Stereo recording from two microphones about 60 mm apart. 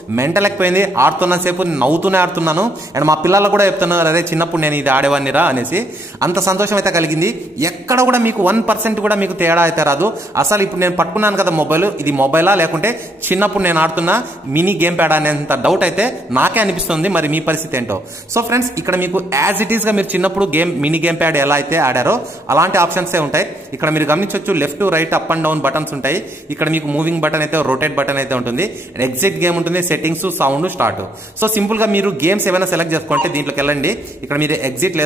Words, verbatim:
Mental ఎక్కువైంది. ఆడుతున్నసేపు నవ్వుతూనే ఆడుతున్నాను. అండ్ మా పిల్లలకు కూడా చెప్తున్నాను, అదే చిన్నప్పుడు నేను ఇది ఆడేవాడినిరా అనేసి. అంత సంతోషం అయితే కలిగింది. ఎక్కడ కూడా మీకు వన్ పర్సెంట్ కూడా మీకు తేడా అయితే రాదు. అసలు ఇప్పుడు నేను పట్టుకున్నాను కదా మొబైల్, ఇది మొబైలా లేకుంటే చిన్నప్పుడు నేను ఆడుతున్న మినీ గేమ్ ప్యాడ్ అనేంత డౌట్ అయితే నాకే అనిపిస్తుంది. మరి మీ పరిస్థితి ఏంటో. సో ఫ్రెండ్స్, ఇక్కడ మీకు యాజ్ ఇట్ ఈస్ గా మీరు చిన్నప్పుడు గేమ్ మినీ గేమ్ ప్యాడ్ ఎలా అయితే ఆడారో అలాంటి ఆప్షన్స్ ఉంటాయి. ఇక్కడ మీరు గమనించవచ్చు, left right up and down buttons ఉంటాయి. ఇక్కడ మీకు మూవింగ్ బటన్ అయితే రొటేట్ బటన్ అయితే ఉంటుంది. ఎగ్జిట్ గేమ్ ఉంటుంది, settings, sound, start. So simple గా మీరు గేమ్స్ ఏమైనా సెలెక్ట్ చేసుకుంటే దీంట్లోకి వెళ్ళండి. ఇక్కడ మీరు ఎగ్జిట్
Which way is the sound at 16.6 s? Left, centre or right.
Centre.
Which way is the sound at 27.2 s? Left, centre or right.
Right.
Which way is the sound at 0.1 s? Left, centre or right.
Right.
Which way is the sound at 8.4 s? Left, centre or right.
Right.